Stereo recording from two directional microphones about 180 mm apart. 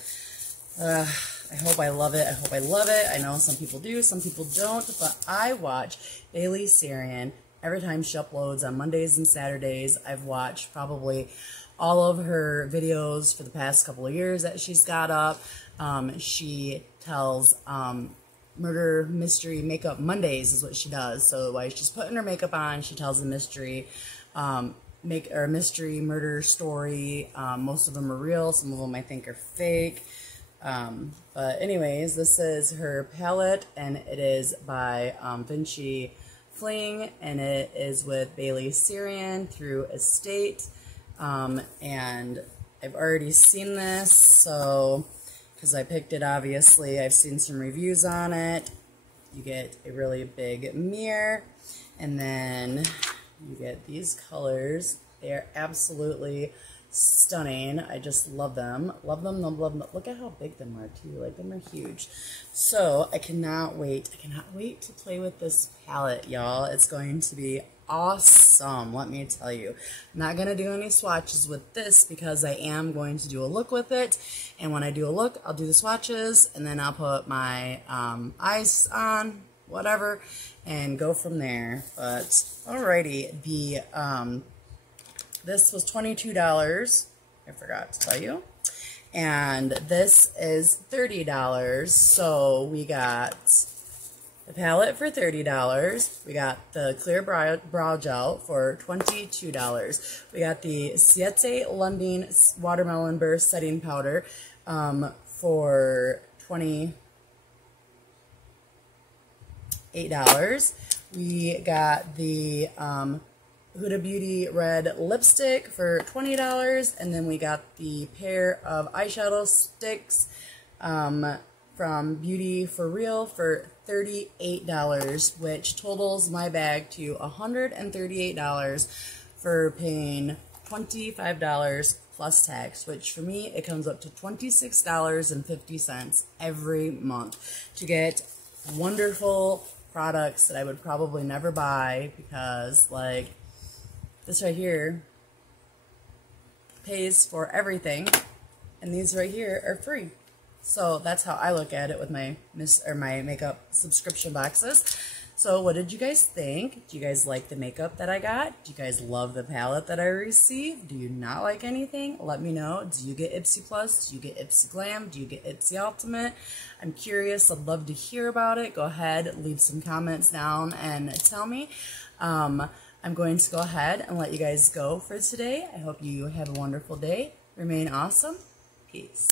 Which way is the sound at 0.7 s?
Centre (ahead or behind).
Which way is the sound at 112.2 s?
5° left (ahead or behind).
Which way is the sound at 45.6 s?
Centre (ahead or behind).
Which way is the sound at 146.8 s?
Centre (ahead or behind).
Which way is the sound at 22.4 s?
5° left (ahead or behind).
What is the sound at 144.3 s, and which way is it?
Speech, centre (ahead or behind).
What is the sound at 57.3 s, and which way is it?
Speech, 5° right (ahead or behind).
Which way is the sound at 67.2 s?
Centre (ahead or behind).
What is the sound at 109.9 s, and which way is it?
Speech, 5° left (ahead or behind).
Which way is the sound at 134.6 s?
Centre (ahead or behind).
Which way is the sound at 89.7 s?
Centre (ahead or behind).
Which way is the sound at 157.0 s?
Centre (ahead or behind).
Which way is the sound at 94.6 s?
Centre (ahead or behind).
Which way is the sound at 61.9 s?
Centre (ahead or behind).